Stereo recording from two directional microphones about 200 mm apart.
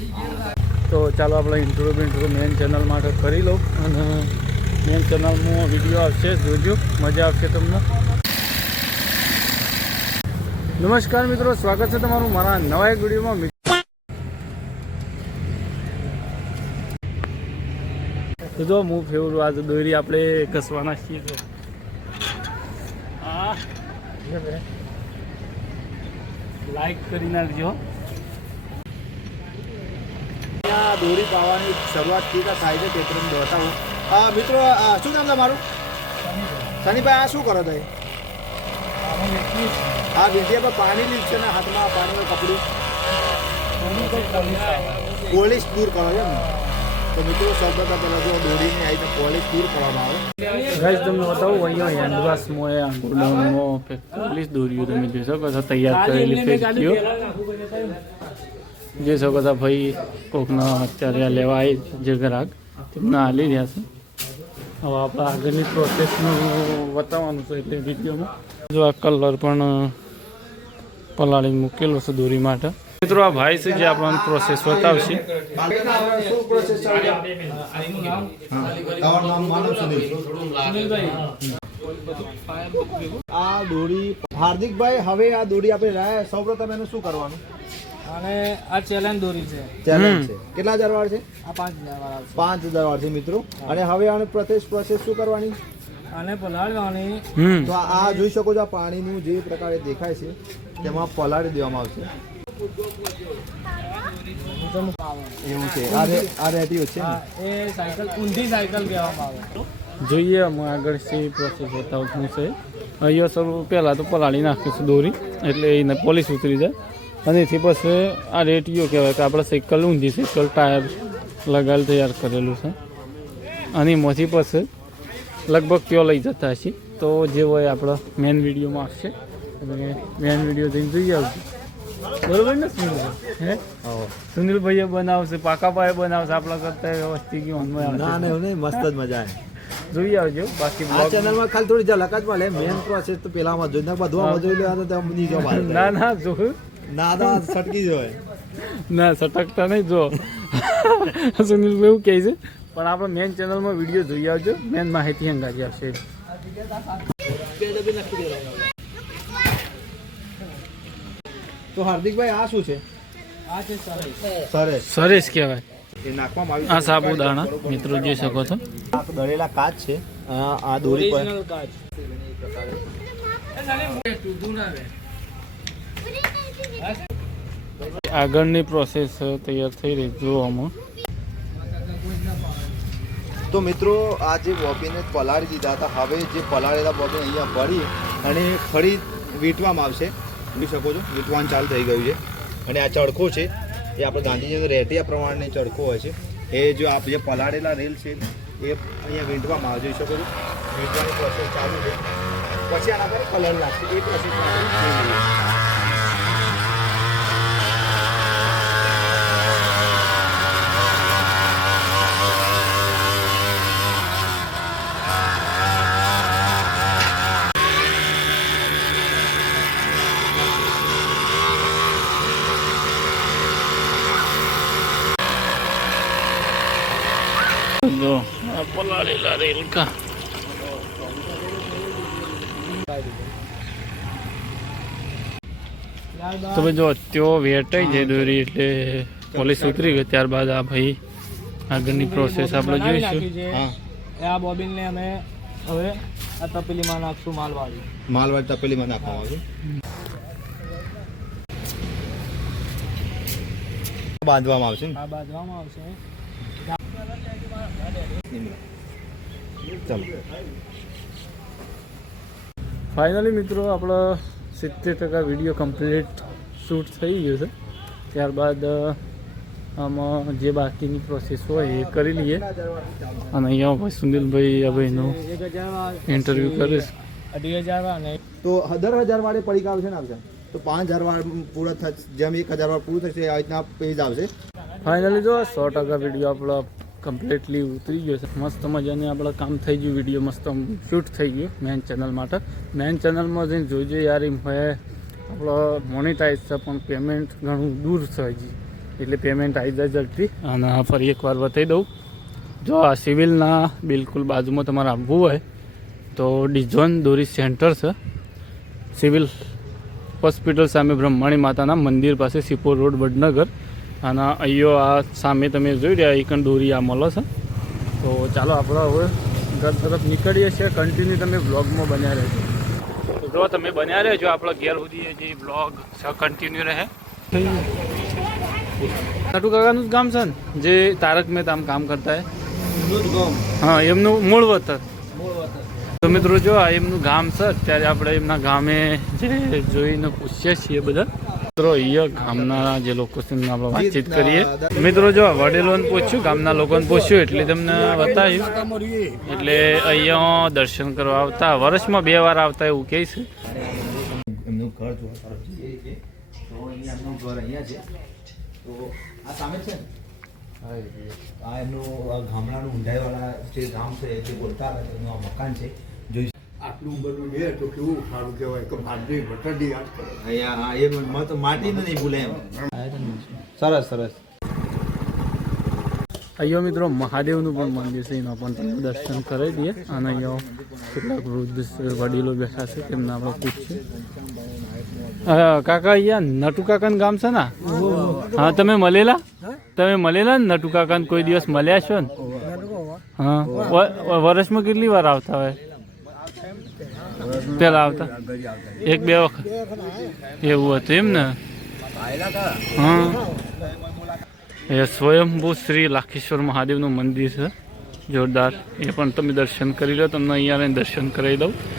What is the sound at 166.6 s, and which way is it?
Speech, 10° left (ahead or behind).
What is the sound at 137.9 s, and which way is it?
Speech, 25° left (ahead or behind).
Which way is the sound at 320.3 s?
15° left (ahead or behind).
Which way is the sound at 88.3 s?
20° left (ahead or behind).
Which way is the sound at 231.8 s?
30° left (ahead or behind).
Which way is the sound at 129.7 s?
20° left (ahead or behind).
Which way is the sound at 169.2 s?
25° right (ahead or behind).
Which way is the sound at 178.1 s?
15° left (ahead or behind).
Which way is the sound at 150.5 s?
Centre (ahead or behind).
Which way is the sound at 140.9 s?
35° left (ahead or behind).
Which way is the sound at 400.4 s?
Centre (ahead or behind).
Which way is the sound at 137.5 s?
15° left (ahead or behind).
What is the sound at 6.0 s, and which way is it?
Speech, 20° left (ahead or behind).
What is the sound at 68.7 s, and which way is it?
Speech, 5° left (ahead or behind).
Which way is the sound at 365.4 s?
50° left (ahead or behind).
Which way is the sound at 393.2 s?
5° right (ahead or behind).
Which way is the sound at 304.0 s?
Centre (ahead or behind).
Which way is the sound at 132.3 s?
20° left (ahead or behind).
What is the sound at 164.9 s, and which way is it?
Speech, 15° left (ahead or behind).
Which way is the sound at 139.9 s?
10° left (ahead or behind).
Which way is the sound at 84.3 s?
35° right (ahead or behind).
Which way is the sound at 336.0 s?
10° left (ahead or behind).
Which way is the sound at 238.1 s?
5° left (ahead or behind).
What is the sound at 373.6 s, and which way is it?
A man's voice, 25° right (ahead or behind).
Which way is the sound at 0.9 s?
15° left (ahead or behind).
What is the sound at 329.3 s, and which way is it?
A man's voice, 20° left (ahead or behind).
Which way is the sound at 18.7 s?
25° left (ahead or behind).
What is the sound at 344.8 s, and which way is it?
Speech, 10° left (ahead or behind).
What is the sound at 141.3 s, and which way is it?
Speech, 25° left (ahead or behind).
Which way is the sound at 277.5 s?
25° left (ahead or behind).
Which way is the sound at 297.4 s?
15° left (ahead or behind).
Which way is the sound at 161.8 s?
45° right (ahead or behind).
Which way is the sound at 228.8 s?
5° right (ahead or behind).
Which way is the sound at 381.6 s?
15° left (ahead or behind).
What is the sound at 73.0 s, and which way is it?
A man's voice, 5° left (ahead or behind).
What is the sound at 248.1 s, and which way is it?
A man's voice, 65° left (ahead or behind).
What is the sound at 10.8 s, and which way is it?
Speech, 15° left (ahead or behind).